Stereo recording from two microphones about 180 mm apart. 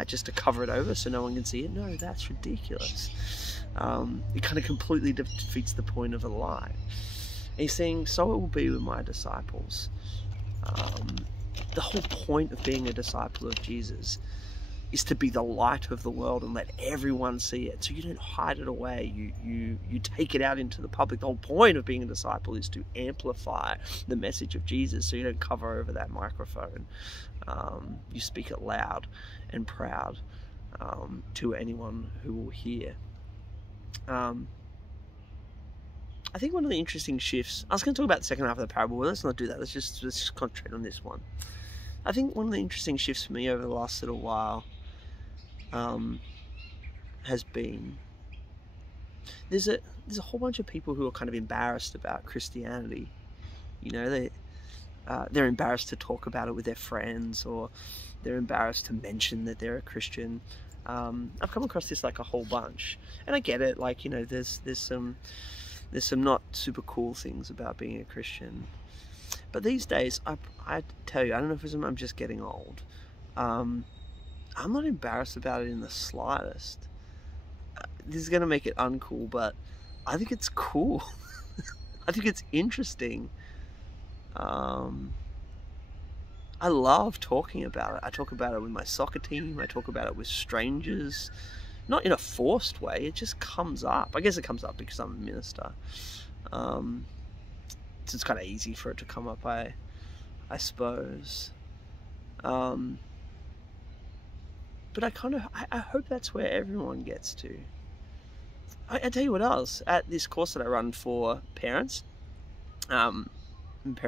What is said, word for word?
just to cover it over so no one can see it. No, that's ridiculous. Um, it kind of completely defeats the point of a light. And he's saying, so it will be with my disciples. Um, the whole point of being a disciple of Jesus is to be the light of the world and let everyone see it. So you don't hide it away. You, you, you take it out into the public. The whole point of being a disciple is to amplify the message of Jesus, so you don't cover over that microphone. Um, you speak it loud and proud um, to anyone who will hear. Um, I think one of the interesting shifts, I was going to talk about the second half of the parable, but let's not do that. Let's just, let's just concentrate on this one. I think one of the interesting shifts for me over the last little while um, has been, there's a, there's a whole bunch of people who are kind of embarrassed about Christianity. You know, they, uh, they're embarrassed to talk about it with their friends, or they're embarrassed to mention that they're a Christian. Um, I've come across this like a whole bunch, and I get it. Like, you know, there's there's some there's some not super cool things about being a Christian, but these days, I I tell you, I don't know if it's, I'm just getting old. Um, I'm not embarrassed about it in the slightest. Uh, this is gonna make it uncool, but I think it's cool. I think it's interesting. Um, I love talking about it. I talk about it with my soccer team. I talk about it with strangers. Not in a forced way. It just comes up. I guess it comes up because I'm a minister. Um, so it's kind of easy for it to come up, I, I suppose. Um, but I kind of, I, I hope that's where everyone gets to. I, I tell you what else. At this course that I run for parents, um,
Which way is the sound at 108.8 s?
Centre (ahead or behind).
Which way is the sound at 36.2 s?
5° left (ahead or behind).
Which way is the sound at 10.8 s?
35° left (ahead or behind).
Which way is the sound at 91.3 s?
Centre (ahead or behind).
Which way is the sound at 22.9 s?
5° left (ahead or behind).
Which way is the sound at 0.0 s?
5° right (ahead or behind).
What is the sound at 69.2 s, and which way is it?
Speech, centre (ahead or behind).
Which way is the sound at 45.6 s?
Centre (ahead or behind).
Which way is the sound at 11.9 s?
35° left (ahead or behind).